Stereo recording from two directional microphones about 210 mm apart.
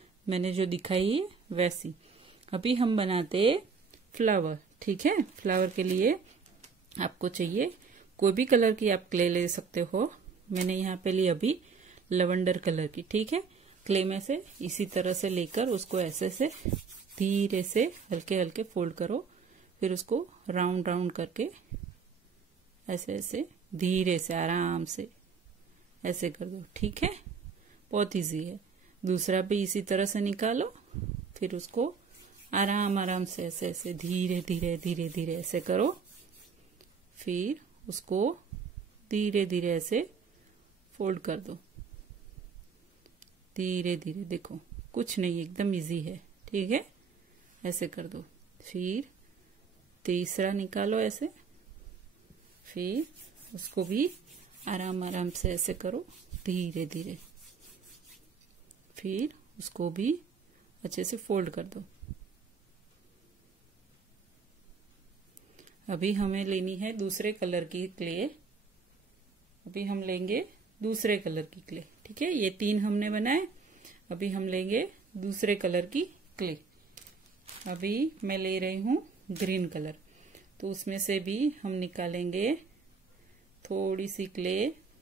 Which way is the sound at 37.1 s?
35° right (ahead or behind).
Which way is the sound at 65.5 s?
35° right (ahead or behind).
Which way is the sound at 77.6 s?
45° right (ahead or behind).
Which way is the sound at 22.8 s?
35° right (ahead or behind).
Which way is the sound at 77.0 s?
35° right (ahead or behind).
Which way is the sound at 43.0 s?
35° right (ahead or behind).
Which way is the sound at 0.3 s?
30° right (ahead or behind).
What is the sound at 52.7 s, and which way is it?
Speech, 45° right (ahead or behind).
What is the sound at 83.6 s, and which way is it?
Speech, 35° right (ahead or behind).